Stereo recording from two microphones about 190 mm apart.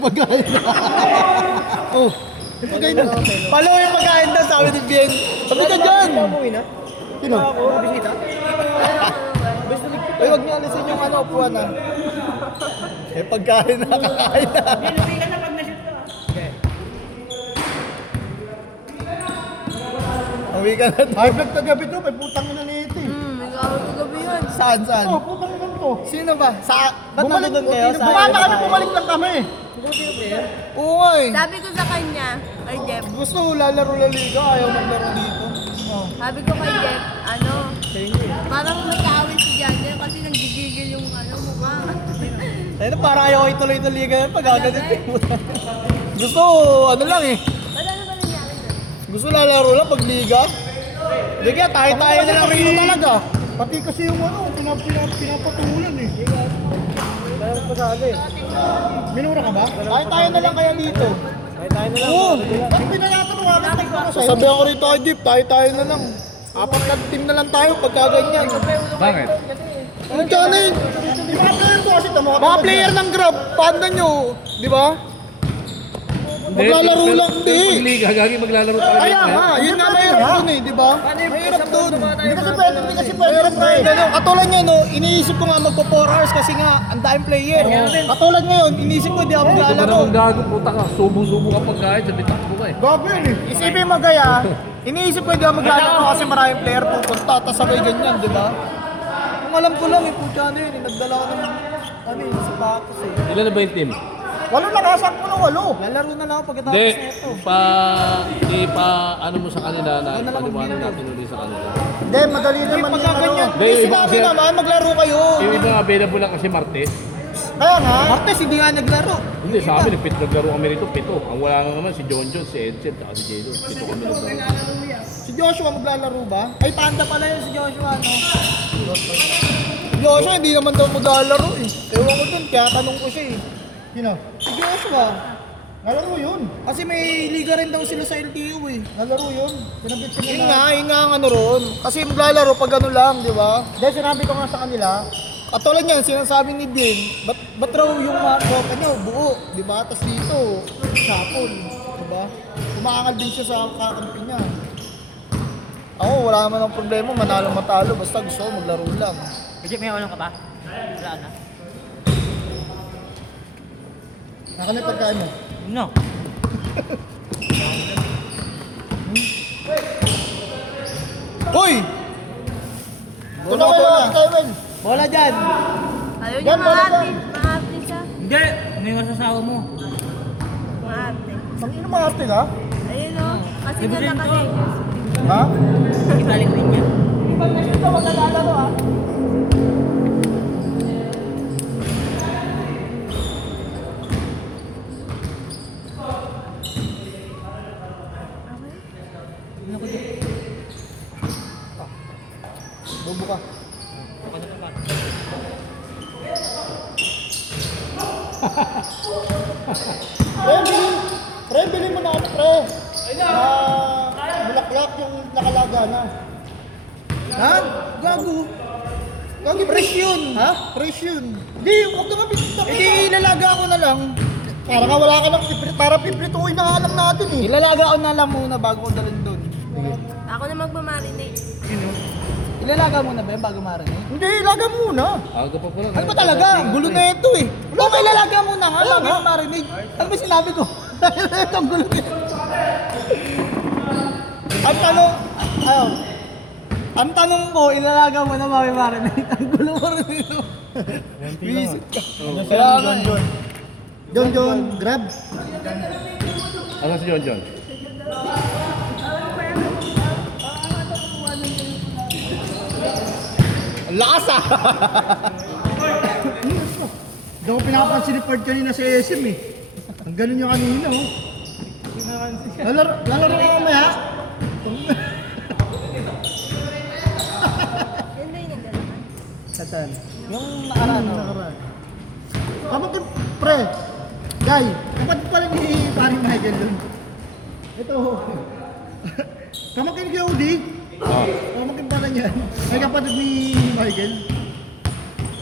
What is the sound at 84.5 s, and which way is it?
Speech, 30° right (ahead or behind).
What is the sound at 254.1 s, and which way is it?
A man's voice, 20° right (ahead or behind).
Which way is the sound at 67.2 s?
55° left (ahead or behind).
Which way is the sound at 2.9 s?
45° right (ahead or behind).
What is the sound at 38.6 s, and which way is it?
Speech, 20° right (ahead or behind).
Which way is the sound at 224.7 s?
35° right (ahead or behind).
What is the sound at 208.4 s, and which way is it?
Basketball bounce, 35° left (ahead or behind).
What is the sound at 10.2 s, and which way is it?
A man's voice, 40° left (ahead or behind).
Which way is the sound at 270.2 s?
55° right (ahead or behind).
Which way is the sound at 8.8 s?
40° left (ahead or behind).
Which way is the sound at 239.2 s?
35° left (ahead or behind).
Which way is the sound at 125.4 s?
40° left (ahead or behind).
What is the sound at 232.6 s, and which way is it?
Speech, 30° left (ahead or behind).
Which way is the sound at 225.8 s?
15° right (ahead or behind).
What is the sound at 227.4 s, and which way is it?
Speech, 30° left (ahead or behind).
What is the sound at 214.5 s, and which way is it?
Basketball bounce, 45° right (ahead or behind).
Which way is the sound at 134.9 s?
45° right (ahead or behind).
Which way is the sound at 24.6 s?
45° left (ahead or behind).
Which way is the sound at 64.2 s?
30° left (ahead or behind).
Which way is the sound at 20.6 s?
45° left (ahead or behind).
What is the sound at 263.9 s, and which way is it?
Speech, 35° right (ahead or behind).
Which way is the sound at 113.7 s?
40° left (ahead or behind).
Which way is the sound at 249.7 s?
30° left (ahead or behind).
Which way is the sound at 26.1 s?
50° left (ahead or behind).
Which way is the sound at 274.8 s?
55° right (ahead or behind).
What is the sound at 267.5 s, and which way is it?
A man's voice, 55° right (ahead or behind).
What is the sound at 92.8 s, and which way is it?
Speech, 40° right (ahead or behind).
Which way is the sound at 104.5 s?
15° right (ahead or behind).